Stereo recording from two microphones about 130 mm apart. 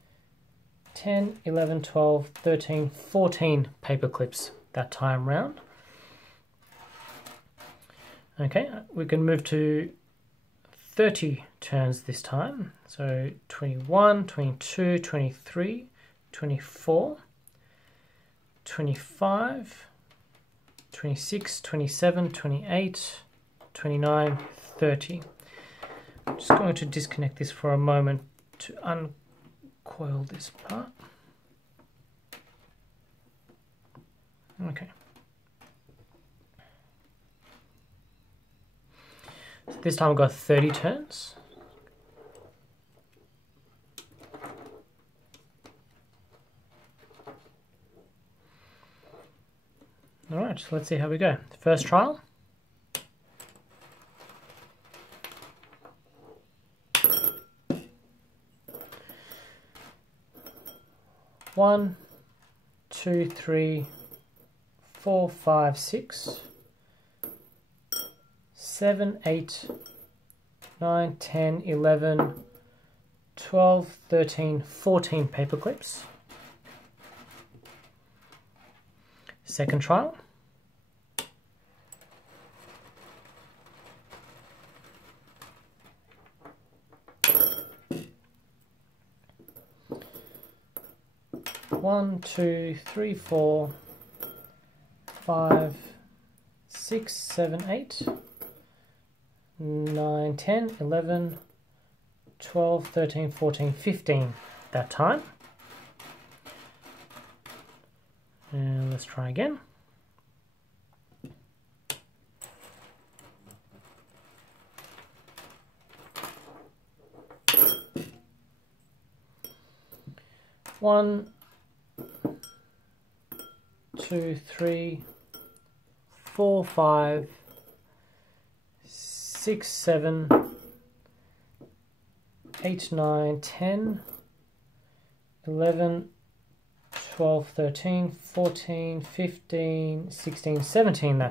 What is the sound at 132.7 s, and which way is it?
Speech, 30° right (ahead or behind).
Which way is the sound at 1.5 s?
25° right (ahead or behind).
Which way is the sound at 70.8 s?
30° right (ahead or behind).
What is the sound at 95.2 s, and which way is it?
Speech, 30° right (ahead or behind).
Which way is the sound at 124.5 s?
30° right (ahead or behind).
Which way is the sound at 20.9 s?
5° right (ahead or behind).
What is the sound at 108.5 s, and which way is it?
Speech, 15° right (ahead or behind).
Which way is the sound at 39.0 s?
5° right (ahead or behind).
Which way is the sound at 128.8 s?
30° right (ahead or behind).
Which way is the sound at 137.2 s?
35° right (ahead or behind).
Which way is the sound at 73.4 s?
35° right (ahead or behind).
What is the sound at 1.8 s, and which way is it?
Speech, 40° right (ahead or behind).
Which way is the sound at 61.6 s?
35° right (ahead or behind).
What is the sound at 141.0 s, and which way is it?
Speech, 20° right (ahead or behind).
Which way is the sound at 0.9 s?
40° right (ahead or behind).